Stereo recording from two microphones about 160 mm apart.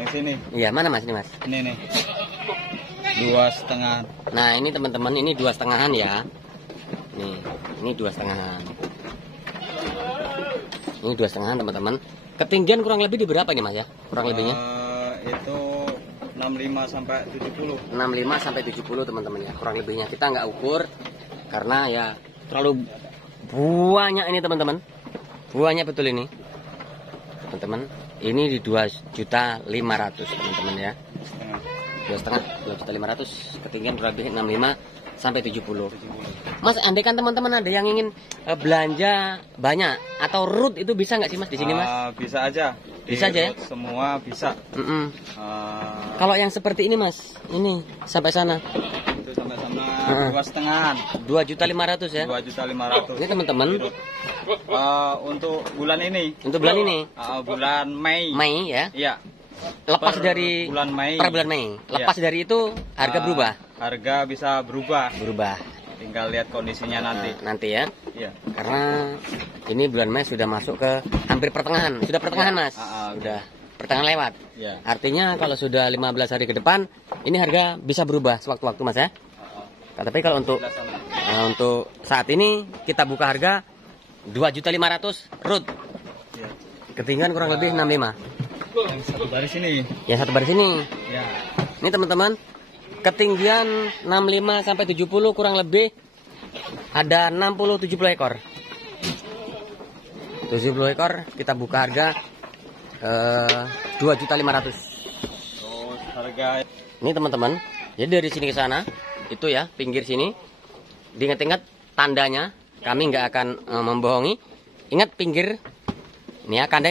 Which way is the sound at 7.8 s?
45° left (ahead or behind).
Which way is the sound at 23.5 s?
10° left (ahead or behind).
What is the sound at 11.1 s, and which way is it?
Speech, 25° left (ahead or behind).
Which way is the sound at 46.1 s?
15° left (ahead or behind).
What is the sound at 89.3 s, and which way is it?
Speech, 80° right.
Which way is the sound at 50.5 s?
40° right (ahead or behind).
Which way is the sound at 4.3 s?
25° left (ahead or behind).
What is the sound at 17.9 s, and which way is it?
Speech, 20° left (ahead or behind).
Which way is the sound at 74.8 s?
20° left (ahead or behind).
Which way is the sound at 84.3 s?
Centre (ahead or behind).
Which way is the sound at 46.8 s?
25° left (ahead or behind).